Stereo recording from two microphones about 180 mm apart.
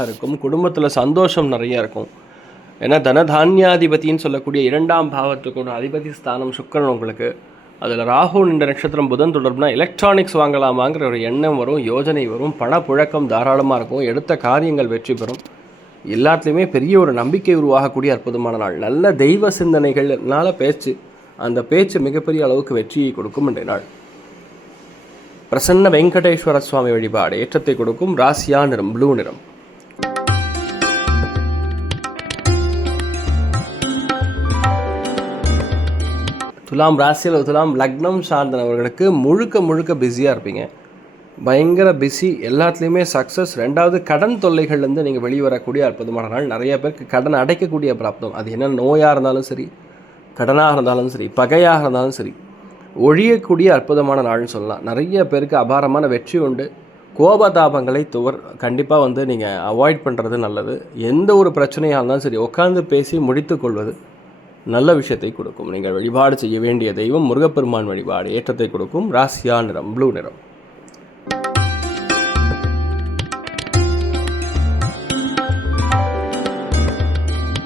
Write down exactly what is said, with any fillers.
இருக்கும். குடும்பத்தில் சந்தோஷம் நிறைய இருக்கும். ஏன்னா தனதானியாதிபதினு சொல்லக்கூடிய இரண்டாம் பாவத்துக்கு அதிபதி ஸ்தானம் சுக்கிரன் உங்களுக்கு. அதில் ராகு இந்த நட்சத்திரம் புதன் தொடர்புனா எலக்ட்ரானிக்ஸ் வாங்கலாமாங்கிற ஒரு எண்ணம் வரும், யோஜனை வரும், பணப்புழக்கம் தாராளமாக இருக்கும், எடுத்த காரியங்கள் வெற்றி பெறும். எல்லாத்துலேயுமே பெரிய ஒரு நம்பிக்கை உருவாகக்கூடிய அற்புதமான நாள். நல்ல தெய்வ சிந்தனைகள்னால பேச்சு, அந்த பேச்சு மிகப்பெரிய அளவுக்கு வெற்றியை கொடுக்கும் இன்றைய நாள். பிரசன்ன வெங்கடேஸ்வர சுவாமி வழிபாடு ஏற்றத்தை கொடுக்கும். ராசியா நிறம் ப்ளூ நிறம். துலாம் ராசியில் துலாம் லக்னம் சார்ந்தவர்களுக்கு முழுக்க முழுக்க பிஸியாக இருப்பீங்க. பயங்கர பிஸி, எல்லாத்துலேயுமே சக்ஸஸ். ரெண்டாவது கடன் தொல்லைகள்லேருந்து நீங்கள் வெளியே வரக்கூடிய அற்புதமான நாள். நிறைய பேருக்கு கடன் அடைக்கக்கூடிய பிராப்தம். அது என்ன நோயாக இருந்தாலும் சரி, கடனாக இருந்தாலும் சரி, பகையாக இருந்தாலும் சரி, ஒழியக்கூடிய அற்புதமான நாள்னு சொல்லலாம். நிறைய பேருக்கு அபாரமான வெற்றி உண்டு. கோபதாபங்களை துவர் கண்டிப்பாக வந்து நீங்கள் அவாய்ட் பண்ணுறது நல்லது. எந்த ஒரு பிரச்சனையாக இருந்தாலும் சரி உட்காந்து பேசி முடித்து கொள்வது நல்ல விஷயத்தை கொடுக்கும். நீங்கள் வழிபாடு செய்ய வேண்டிய தெய்வம் முருகப்பெருமான் வழிபாடு ஏற்றத்தை கொடுக்கும். ராசியா நிறம் ப்ளூ நிறம்.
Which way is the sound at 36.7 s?
5° right (ahead or behind).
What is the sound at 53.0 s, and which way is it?
A man's voice, 5° right (ahead or behind).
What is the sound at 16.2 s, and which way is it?
A man's voice, 5° right (ahead or behind).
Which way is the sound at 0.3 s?
15° left (ahead or behind).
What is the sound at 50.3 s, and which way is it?
Speech, 15° left (ahead or behind).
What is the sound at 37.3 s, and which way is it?
A man's voice, centre (ahead or behind).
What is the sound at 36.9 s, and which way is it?
Speech, 10° left (ahead or behind).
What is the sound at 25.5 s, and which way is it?
Speech, 5° left (ahead or behind).